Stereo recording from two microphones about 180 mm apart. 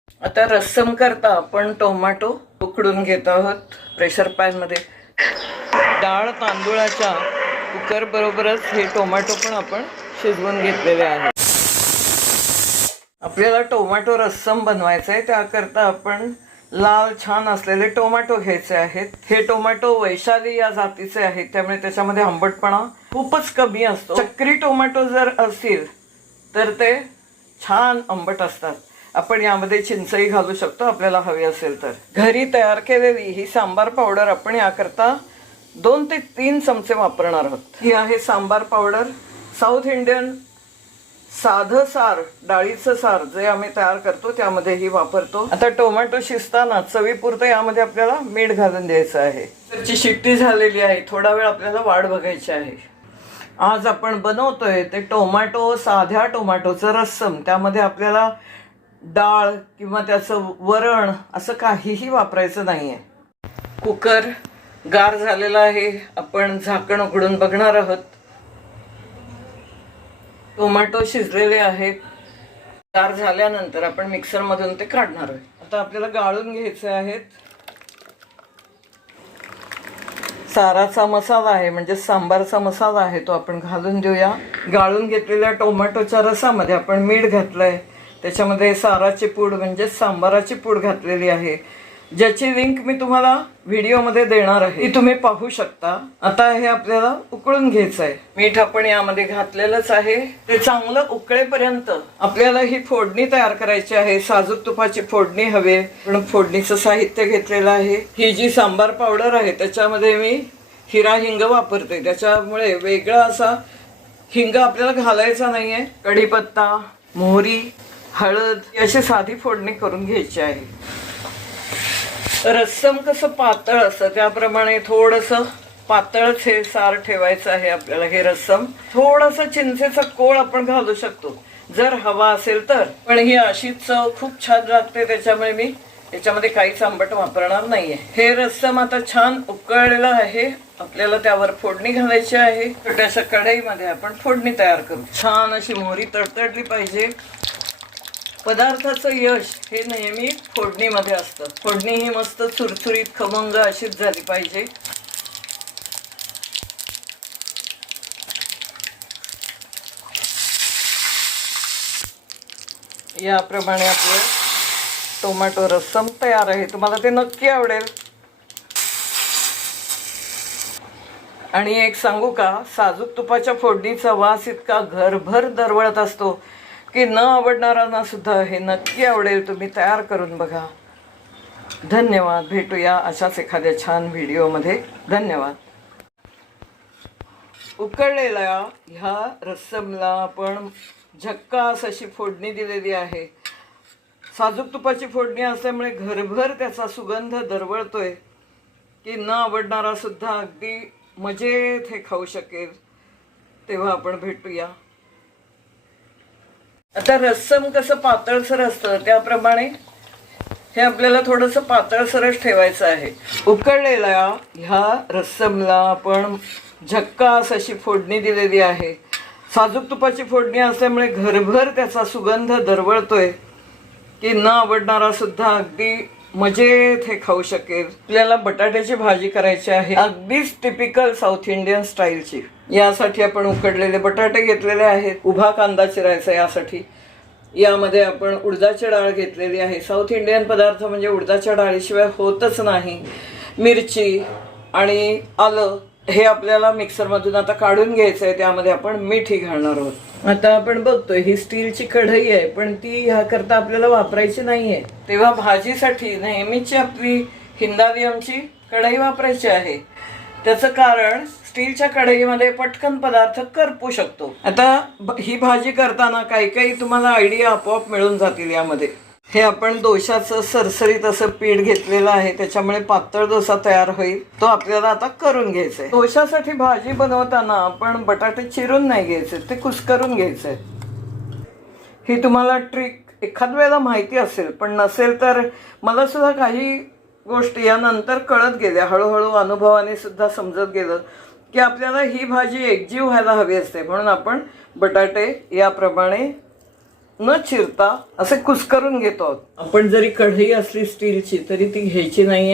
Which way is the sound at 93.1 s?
10° left (ahead or behind).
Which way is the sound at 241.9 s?
5° left (ahead or behind).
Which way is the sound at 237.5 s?
Centre (ahead or behind).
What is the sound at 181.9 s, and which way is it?
Speech, 10° left (ahead or behind).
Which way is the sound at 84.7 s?
10° left (ahead or behind).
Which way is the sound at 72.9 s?
25° left (ahead or behind).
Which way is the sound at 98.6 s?
5° left (ahead or behind).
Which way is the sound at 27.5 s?
15° right (ahead or behind).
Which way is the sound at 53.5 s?
15° left (ahead or behind).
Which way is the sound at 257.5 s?
25° left (ahead or behind).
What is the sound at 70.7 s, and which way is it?
Speech, 20° left (ahead or behind).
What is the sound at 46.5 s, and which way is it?
Speech, 10° right (ahead or behind).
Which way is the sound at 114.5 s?
Centre (ahead or behind).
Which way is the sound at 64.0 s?
Centre (ahead or behind).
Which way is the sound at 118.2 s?
20° left (ahead or behind).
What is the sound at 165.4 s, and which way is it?
Speech, 5° left (ahead or behind).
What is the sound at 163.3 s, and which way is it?
Speech, 5° left (ahead or behind).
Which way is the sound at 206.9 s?
5° left (ahead or behind).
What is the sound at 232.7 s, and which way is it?
Speech, 5° left (ahead or behind).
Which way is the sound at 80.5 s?
15° left (ahead or behind).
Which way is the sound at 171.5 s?
5° left (ahead or behind).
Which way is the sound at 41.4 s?
15° right (ahead or behind).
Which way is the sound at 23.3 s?
15° right (ahead or behind).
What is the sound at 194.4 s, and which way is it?
Speech, 5° left (ahead or behind).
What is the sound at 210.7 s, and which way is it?
Speech, 5° left (ahead or behind).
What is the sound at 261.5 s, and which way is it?
Speech, 5° left (ahead or behind).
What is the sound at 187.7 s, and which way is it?
Speech, 5° left (ahead or behind).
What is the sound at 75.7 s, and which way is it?
Speech, 5° left (ahead or behind).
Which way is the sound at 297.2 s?
20° left (ahead or behind).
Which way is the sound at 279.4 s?
15° left (ahead or behind).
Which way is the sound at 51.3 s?
15° left (ahead or behind).